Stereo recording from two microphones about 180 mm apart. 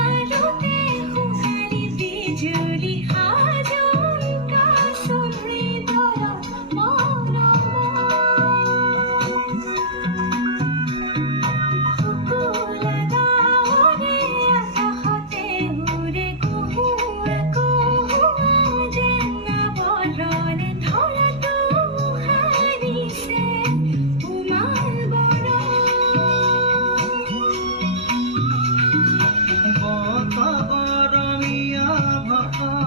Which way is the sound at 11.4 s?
30° right (ahead or behind).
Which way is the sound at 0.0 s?
35° right (ahead or behind).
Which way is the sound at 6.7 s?
30° right (ahead or behind).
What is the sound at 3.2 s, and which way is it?
Music, 30° right (ahead or behind).